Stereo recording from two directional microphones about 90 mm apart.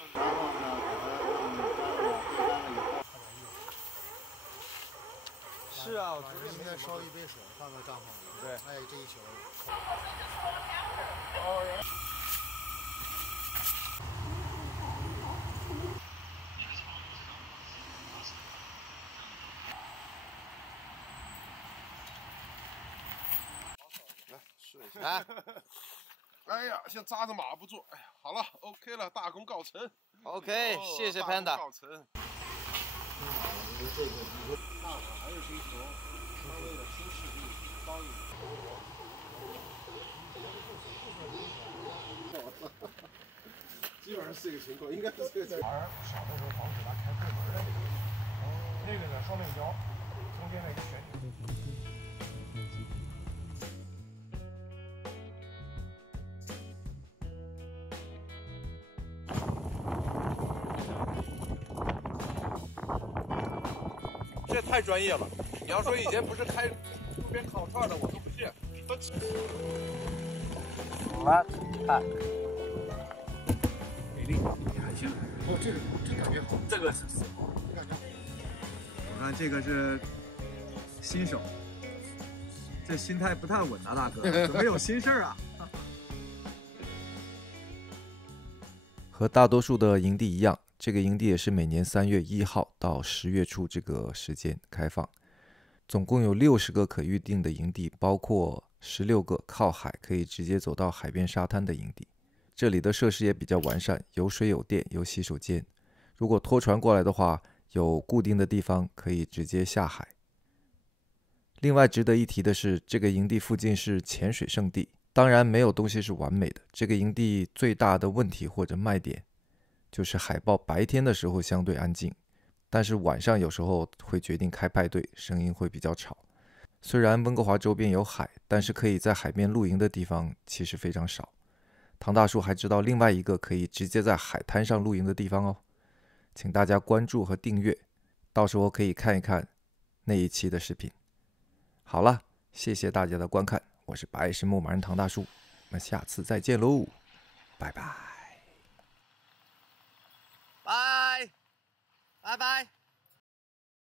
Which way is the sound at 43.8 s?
15° right (ahead or behind).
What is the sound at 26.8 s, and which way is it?
Speech, 25° left (ahead or behind).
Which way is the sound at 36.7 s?
20° right (ahead or behind).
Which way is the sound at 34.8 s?
20° right (ahead or behind).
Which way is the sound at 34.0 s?
45° right (ahead or behind).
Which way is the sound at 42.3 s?
20° right (ahead or behind).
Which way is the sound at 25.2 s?
40° right (ahead or behind).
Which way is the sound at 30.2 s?
5° right (ahead or behind).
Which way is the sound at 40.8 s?
40° right (ahead or behind).